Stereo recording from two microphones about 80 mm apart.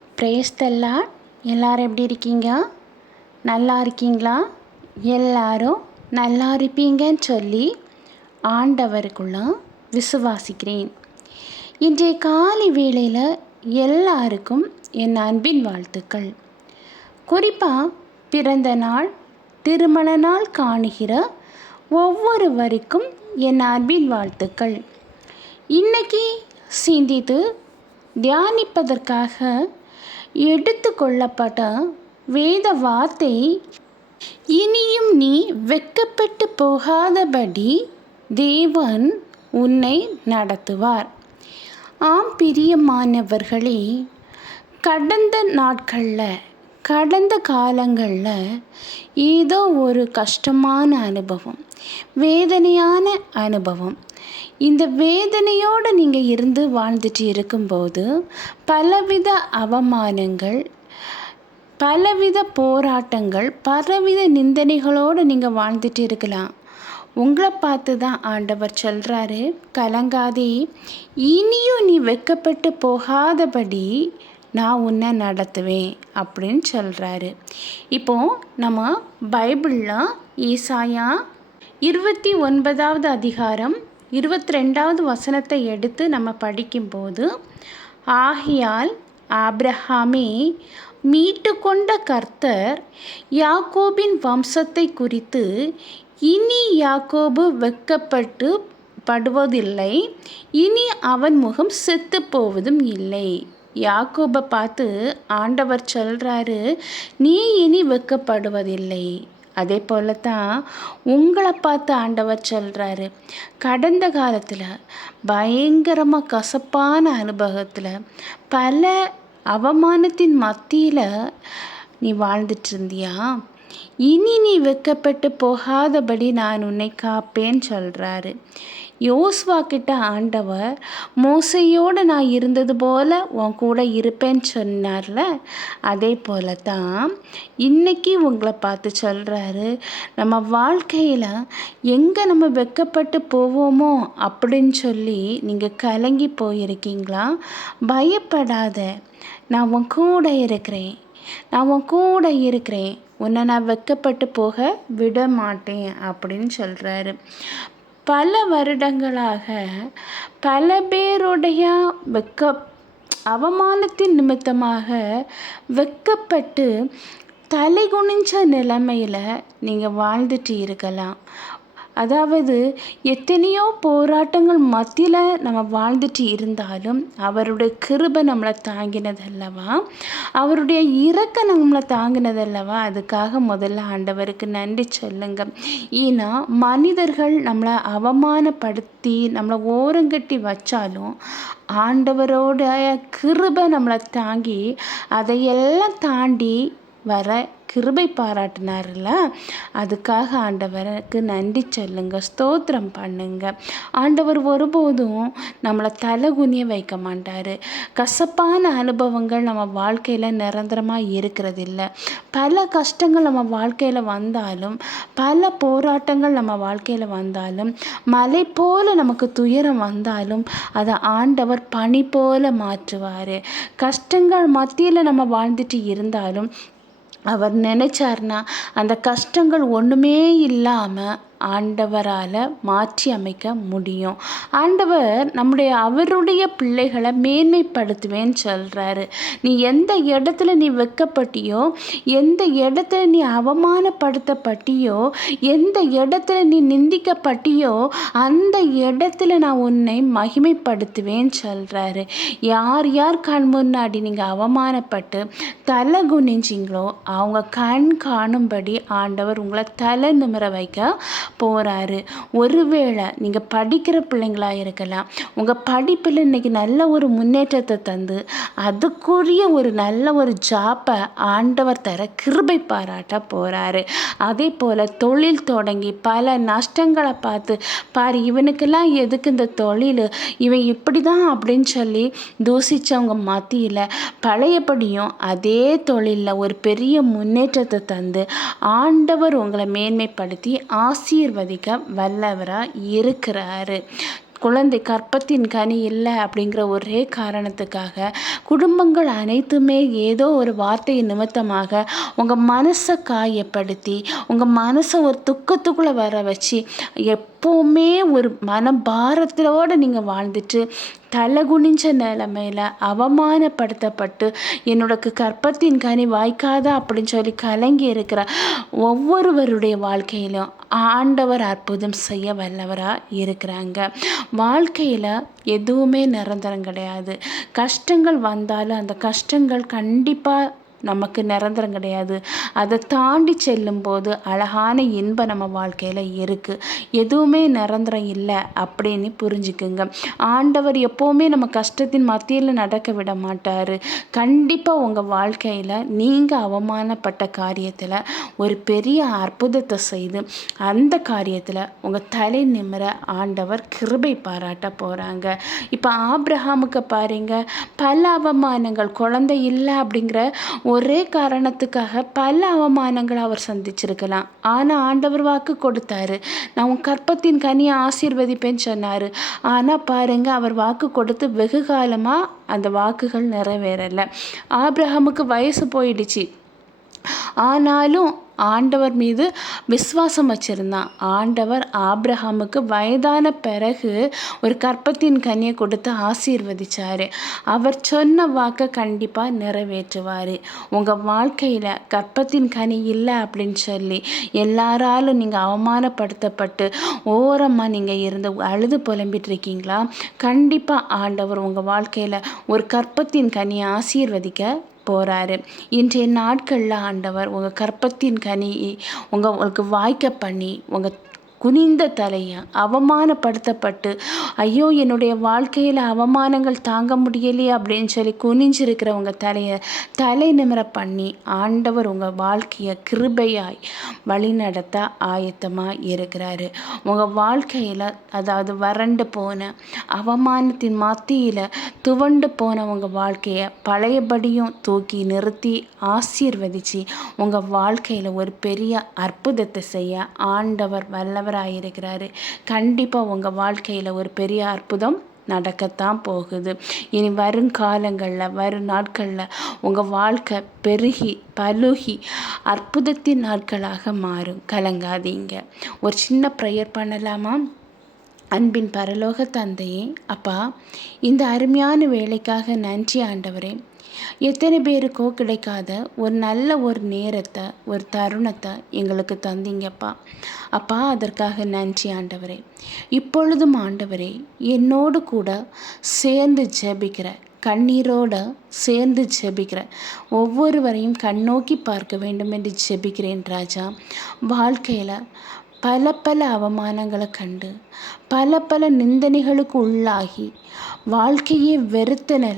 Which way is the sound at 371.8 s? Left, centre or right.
Right.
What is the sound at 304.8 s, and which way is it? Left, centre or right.
A woman's voice, centre.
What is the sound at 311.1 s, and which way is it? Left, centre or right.
Speech, right.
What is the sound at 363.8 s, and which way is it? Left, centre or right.
A woman's voice, centre.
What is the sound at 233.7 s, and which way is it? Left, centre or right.
A woman's voice, right.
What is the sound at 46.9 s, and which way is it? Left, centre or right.
A woman's voice, right.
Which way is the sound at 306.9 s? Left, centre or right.
Centre.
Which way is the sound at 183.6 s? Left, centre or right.
Right.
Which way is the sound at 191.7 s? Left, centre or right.
Right.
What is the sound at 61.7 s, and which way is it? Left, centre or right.
A woman's voice, right.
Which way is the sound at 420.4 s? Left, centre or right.
Right.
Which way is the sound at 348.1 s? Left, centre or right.
Right.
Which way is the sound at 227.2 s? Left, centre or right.
Right.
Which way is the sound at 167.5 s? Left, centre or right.
Right.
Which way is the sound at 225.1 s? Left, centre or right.
Centre.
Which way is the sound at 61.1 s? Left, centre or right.
Right.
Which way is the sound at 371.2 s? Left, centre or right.
Centre.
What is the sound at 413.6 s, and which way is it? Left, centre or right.
Speech, centre.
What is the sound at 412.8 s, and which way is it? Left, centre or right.
Speech, right.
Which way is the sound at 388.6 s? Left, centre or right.
Right.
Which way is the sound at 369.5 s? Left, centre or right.
Right.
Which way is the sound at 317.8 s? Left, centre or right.
Centre.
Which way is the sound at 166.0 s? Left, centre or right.
Right.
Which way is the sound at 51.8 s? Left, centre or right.
Right.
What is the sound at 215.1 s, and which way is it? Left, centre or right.
A woman's voice, right.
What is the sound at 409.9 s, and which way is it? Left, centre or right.
A woman's voice, centre.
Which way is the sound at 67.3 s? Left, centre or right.
Right.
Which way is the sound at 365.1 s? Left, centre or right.
Centre.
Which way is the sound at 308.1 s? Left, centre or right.
Centre.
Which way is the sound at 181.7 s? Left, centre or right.
Right.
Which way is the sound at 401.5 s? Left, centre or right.
Right.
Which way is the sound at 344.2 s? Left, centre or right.
Right.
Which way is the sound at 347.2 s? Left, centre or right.
Right.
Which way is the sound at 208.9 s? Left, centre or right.
Centre.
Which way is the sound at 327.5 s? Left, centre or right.
Right.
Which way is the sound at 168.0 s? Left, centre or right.
Right.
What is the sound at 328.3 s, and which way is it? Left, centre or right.
A woman's voice, right.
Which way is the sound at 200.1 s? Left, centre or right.
Right.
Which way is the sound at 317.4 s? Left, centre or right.
Right.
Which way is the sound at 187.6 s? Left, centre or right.
Right.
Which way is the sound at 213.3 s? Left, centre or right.
Centre.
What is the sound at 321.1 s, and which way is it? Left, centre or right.
Speech, centre.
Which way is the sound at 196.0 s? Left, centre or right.
Right.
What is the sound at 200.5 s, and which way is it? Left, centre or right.
A woman's voice, right.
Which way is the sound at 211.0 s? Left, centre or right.
Right.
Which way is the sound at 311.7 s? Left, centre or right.
Centre.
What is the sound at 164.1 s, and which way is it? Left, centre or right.
Speech, centre.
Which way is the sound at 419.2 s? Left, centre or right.
Right.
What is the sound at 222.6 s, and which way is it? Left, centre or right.
A woman's voice, centre.